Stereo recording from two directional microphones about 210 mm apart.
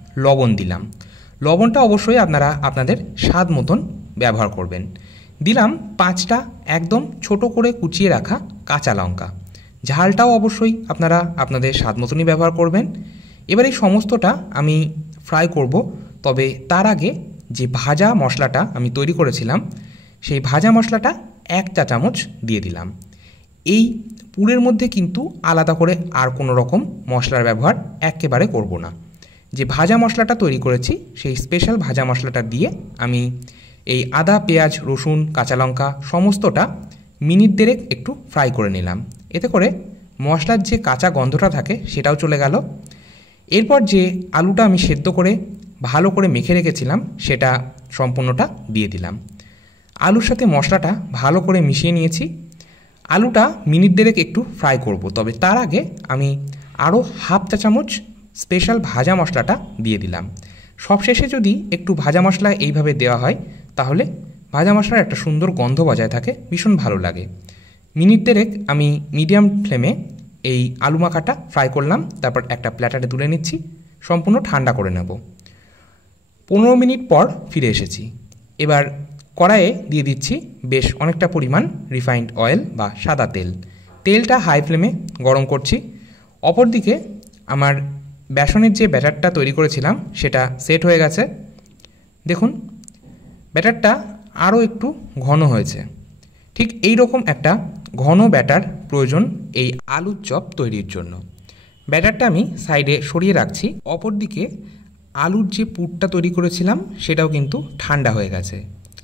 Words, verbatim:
লবণ দিলাম। লবণটা অবশ্যই আপনারা আপনাদের স্বাদ মতন ব্যবহার করবেন। দিলাম পাঁচটা একদম ছোট করে কুচিয়ে রাখা কাঁচা লঙ্কা। ঝালটাও অবশ্যই আপনারা আপনাদের স্বাদ মতনই ব্যবহার করবেন। এবার এই সমস্তটা আমি ফ্রাই করব, তবে তার আগে যে ভাজা মশলাটা আমি তৈরি করেছিলাম সেই ভাজা মশলাটা এক চা চামচ দিয়ে দিলাম। এই পুরের মধ্যে কিন্তু আলাদা করে আর কোনো রকম মশলার ব্যবহার একেবারে করব না। যে ভাজা মশলাটা তৈরি করেছি সেই স্পেশাল ভাজা মশলাটা দিয়ে আমি এই আদা পেঁয়াজ রসুন কাঁচা লঙ্কা সমস্তটা মিনিট দেড়েক একটু ফ্রাই করে নিলাম। এতে করে মশলার যে কাঁচা গন্ধটা থাকে সেটাও চলে গেল। এরপর যে আলুটা আমি সেদ্ধ করে ভালো করে মেখে রেখেছিলাম সেটা সম্পূর্ণটা দিয়ে দিলাম। আলুর সাথে মশলাটা ভালো করে মিশিয়ে নিয়েছি। আলুটা মিনিট দেড়েক একটু ফ্রাই করব, তবে তার আগে আমি আরও হাফ চা চামচ স্পেশাল ভাজা মশলাটা দিয়ে দিলাম। সবশেষে যদি একটু ভাজা মশলা এইভাবে দেওয়া হয় তাহলে ভাজা মশলার একটা সুন্দর গন্ধ বজায় থাকে, ভীষণ ভালো লাগে। মিনিট দেড়েক আমি মিডিয়াম ফ্লেমে এই আলু মাখাটা ফ্রাই করলাম, তারপর একটা প্ল্যাটারে তুলে নিচ্ছি, সম্পূর্ণ ঠান্ডা করে নেব। পনেরো মিনিট পর ফিরে এসেছি। এবার কড়াইয়ে দিয়ে দিচ্ছি বেশ অনেকটা পরিমাণ রিফাইন্ড অয়েল বা সাদা তেল। তেলটা হাই ফ্লেমে গরম করছি। অপরদিকে আমার বেসনের যে ব্যাটারটা তৈরি করেছিলাম সেটা সেট হয়ে গেছে। দেখুন ব্যাটারটা আরও একটু ঘন হয়েছে। ঠিক এই রকম একটা ঘন ব্যাটার প্রয়োজন এই আলুর চপ তৈরির জন্য। ব্যাটারটা আমি সাইডে সরিয়ে রাখছি। অপরদিকে আলুর যে পুরটা তৈরি করেছিলাম সেটাও কিন্তু ঠান্ডা হয়ে গেছে।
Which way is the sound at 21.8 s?
15° left (ahead or behind).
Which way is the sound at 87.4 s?
15° left (ahead or behind).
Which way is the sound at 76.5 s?
15° left (ahead or behind).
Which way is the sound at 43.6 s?
15° left (ahead or behind).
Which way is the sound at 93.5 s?
20° left (ahead or behind).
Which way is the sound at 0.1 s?
15° left (ahead or behind).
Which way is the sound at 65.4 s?
15° left (ahead or behind).